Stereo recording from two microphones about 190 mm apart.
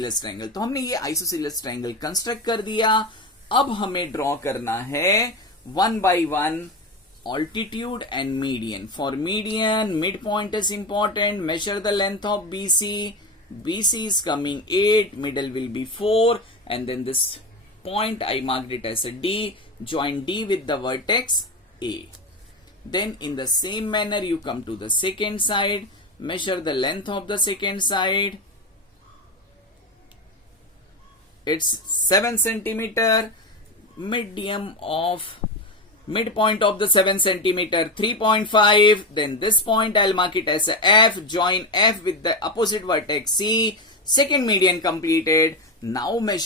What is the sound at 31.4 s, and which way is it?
Speech, 25° left (ahead or behind).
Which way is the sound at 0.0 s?
20° left (ahead or behind).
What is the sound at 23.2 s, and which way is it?
Speech, 20° left (ahead or behind).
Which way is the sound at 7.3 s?
25° left (ahead or behind).